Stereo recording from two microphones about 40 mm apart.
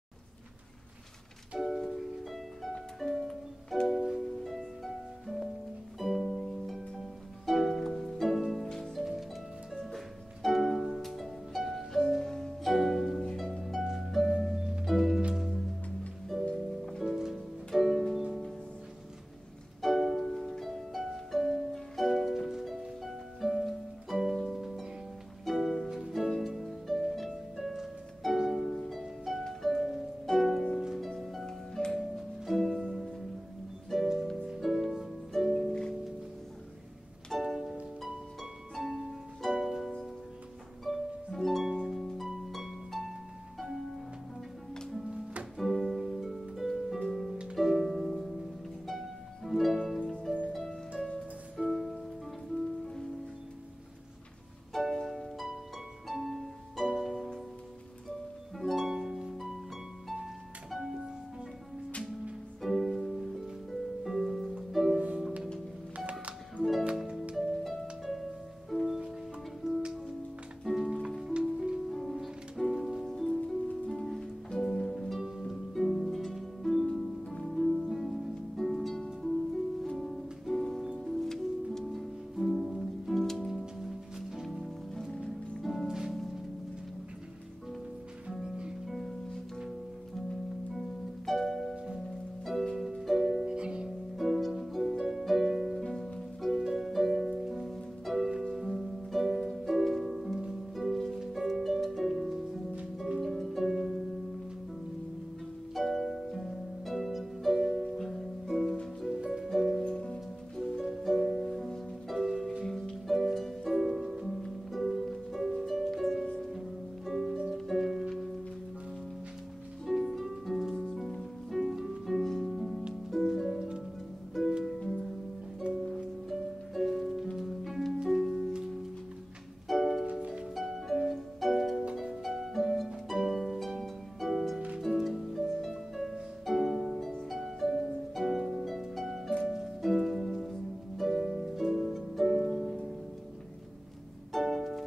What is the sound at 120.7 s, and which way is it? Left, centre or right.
Music, centre.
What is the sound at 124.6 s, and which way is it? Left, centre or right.
Music, centre.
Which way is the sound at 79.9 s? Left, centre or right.
Centre.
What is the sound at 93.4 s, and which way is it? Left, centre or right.
Music, right.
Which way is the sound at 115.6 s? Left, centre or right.
Centre.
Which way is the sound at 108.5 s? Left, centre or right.
Centre.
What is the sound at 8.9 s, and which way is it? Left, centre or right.
Music, centre.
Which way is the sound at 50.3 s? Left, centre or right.
Centre.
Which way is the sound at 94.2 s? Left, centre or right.
Centre.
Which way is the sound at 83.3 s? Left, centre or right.
Centre.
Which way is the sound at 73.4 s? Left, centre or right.
Centre.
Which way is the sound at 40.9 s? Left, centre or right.
Centre.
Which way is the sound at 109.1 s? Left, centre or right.
Centre.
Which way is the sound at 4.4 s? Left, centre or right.
Centre.